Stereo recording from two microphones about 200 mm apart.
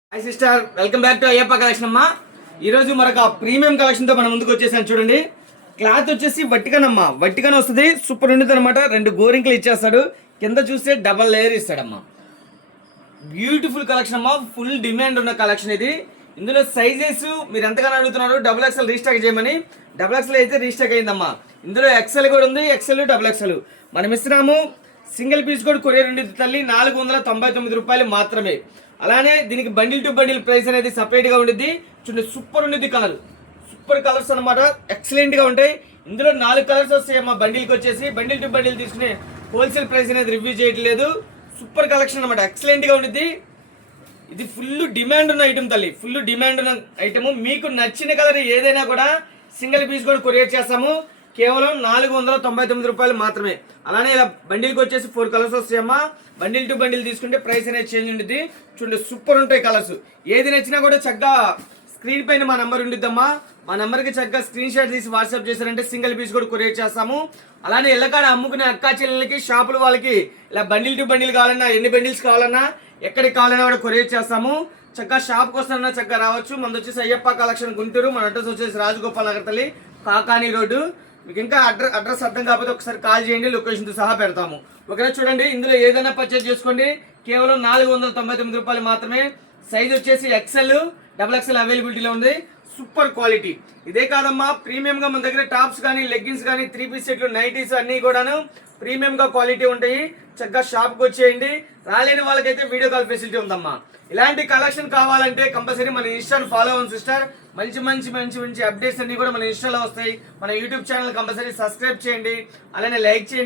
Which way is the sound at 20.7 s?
20° left (ahead or behind).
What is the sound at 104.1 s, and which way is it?
Speech, 15° left (ahead or behind).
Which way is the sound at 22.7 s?
35° left (ahead or behind).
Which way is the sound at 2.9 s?
30° left (ahead or behind).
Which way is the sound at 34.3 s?
35° left (ahead or behind).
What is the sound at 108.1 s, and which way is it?
Speech, 15° left (ahead or behind).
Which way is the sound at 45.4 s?
35° left (ahead or behind).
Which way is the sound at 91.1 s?
30° left (ahead or behind).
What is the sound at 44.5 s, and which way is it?
Speech, 35° left (ahead or behind).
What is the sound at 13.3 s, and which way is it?
Speech, 30° left (ahead or behind).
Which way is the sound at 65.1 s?
20° left (ahead or behind).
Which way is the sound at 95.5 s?
15° left (ahead or behind).